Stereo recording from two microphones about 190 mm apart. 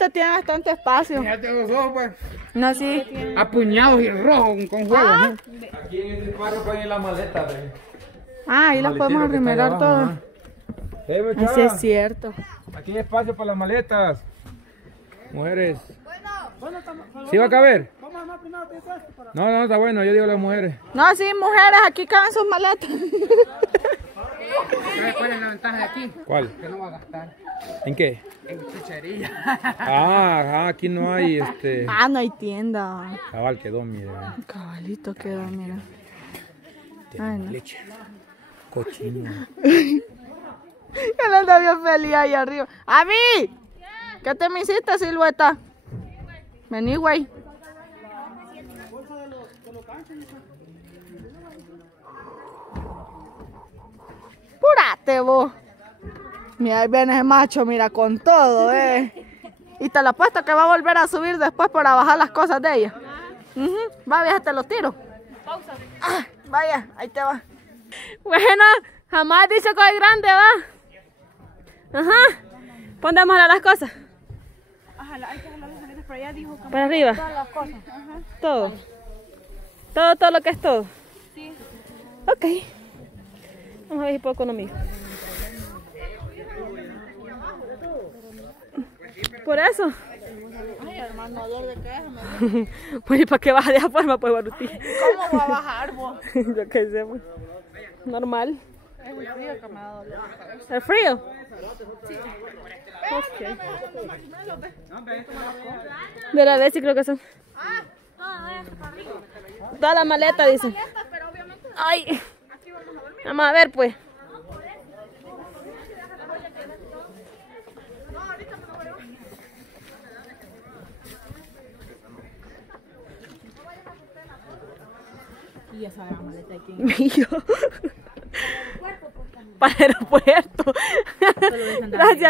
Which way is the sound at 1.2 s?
45° right (ahead or behind).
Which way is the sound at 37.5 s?
45° right (ahead or behind).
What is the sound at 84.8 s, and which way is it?
Music, 70° left (ahead or behind).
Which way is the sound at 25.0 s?
60° left (ahead or behind).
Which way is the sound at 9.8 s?
40° right (ahead or behind).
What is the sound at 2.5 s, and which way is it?
A woman's voice, 10° right (ahead or behind).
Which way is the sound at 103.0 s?
35° right (ahead or behind).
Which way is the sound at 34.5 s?
Centre (ahead or behind).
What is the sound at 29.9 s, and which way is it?
Speech, 50° right (ahead or behind).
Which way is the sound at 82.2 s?
15° right (ahead or behind).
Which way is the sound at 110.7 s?
40° left (ahead or behind).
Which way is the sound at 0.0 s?
35° right (ahead or behind).